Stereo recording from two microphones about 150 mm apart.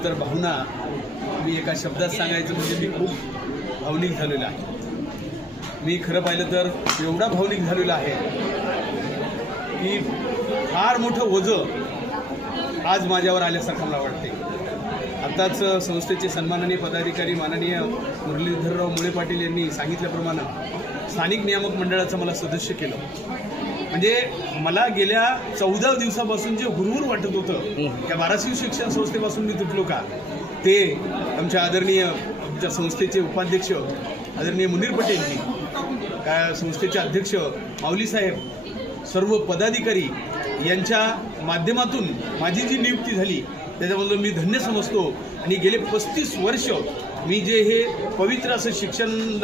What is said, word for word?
तर भावना मी एका शब्दात सांगायचं म्हणजे मी खूप भावनिक झालेलो आहे। मी खरं पाहिलं तर एवढा भावनिक झालेलो आहे की फार मोठं ओझं आज माझ्यावर आल्यासारखं मला वाटते। आताच संस्थेचे सन्माननीय पदाधिकारी माननीय मुरलीधरराव मुळे पाटील यांनी सांगितल्याप्रमाणे स्थानिक नियामक मंडळाचं मला सदस्य केलं। म्हणजे मला गेल्या चौदा दिवसापासून जे हुरहुर वाटत होतं त्या बाराशे शिक्षण संस्थेपासून मी तुटलो का, ते आमच्या आदरणीय आमच्या संस्थेचे उपाध्यक्ष आदरणीय मुनीर पटेलजी, काय संस्थेचे अध्यक्ष माऊली साहेब, सर्व पदाधिकारी यांच्या माध्यमातून माझी जी नियुक्ती झाली त्याच्याबद्दल मी धन्य समजतो। आणि गेले पस्तीस वर्ष मी जे हे पवित्र असं शिक्षण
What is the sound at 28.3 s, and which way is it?
A man's voice, 20° left (ahead or behind).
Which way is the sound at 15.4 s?
25° left (ahead or behind).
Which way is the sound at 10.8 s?
20° left (ahead or behind).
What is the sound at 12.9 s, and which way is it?
Speech, 25° left (ahead or behind).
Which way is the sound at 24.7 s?
20° left (ahead or behind).